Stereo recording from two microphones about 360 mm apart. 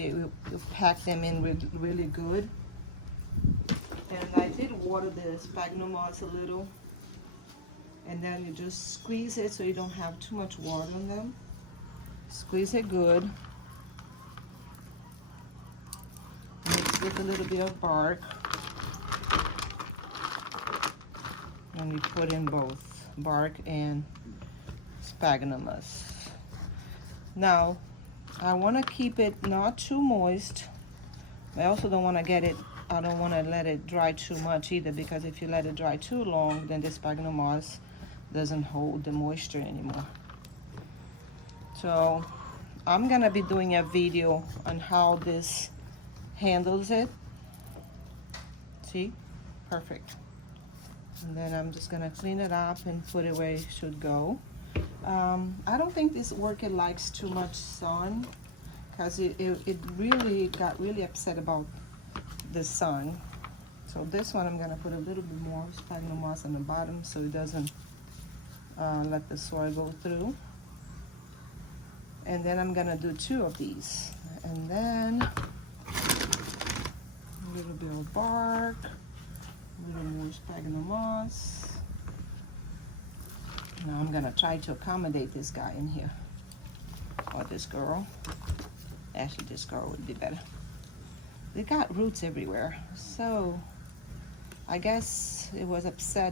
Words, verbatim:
You pack them in with really good. And I did water the sphagnum moss a little. And then you just squeeze it so you don't have too much water on them. Squeeze it good. Mix with a little bit of bark. And you put in both bark and sphagnum moss. Now, I want to keep it not too moist. I also don't want to get it, I don't want to let it dry too much either, because if you let it dry too long, then the sphagnum moss doesn't hold the moisture anymore. So I'm gonna be doing a video on how this handles it. See, perfect. And then I'm just gonna clean it up and put it where it should go. Um, I don't think this orchid likes too much sun, because it, it, it really got really upset about the sun. So this one I'm gonna put a little bit more sphagnum moss on the bottom so it doesn't uh, let the soil go through. And then I'm gonna do two of these. And then a little bit of bark, a little more sphagnum moss. Now I'm gonna try to accommodate this guy in here, or this girl. Actually, this girl would be better. They got roots everywhere, so I guess it was upset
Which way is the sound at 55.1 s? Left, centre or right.
Left.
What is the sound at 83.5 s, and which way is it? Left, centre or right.
Speech, centre.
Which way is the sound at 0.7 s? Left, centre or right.
Left.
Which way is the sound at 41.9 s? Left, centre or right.
Left.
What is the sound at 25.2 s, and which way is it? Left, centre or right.
Speech, centre.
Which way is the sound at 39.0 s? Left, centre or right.
Left.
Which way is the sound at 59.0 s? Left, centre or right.
Left.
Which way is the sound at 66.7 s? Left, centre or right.
Left.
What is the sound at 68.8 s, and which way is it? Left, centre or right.
Speech, left.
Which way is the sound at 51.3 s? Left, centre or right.
Left.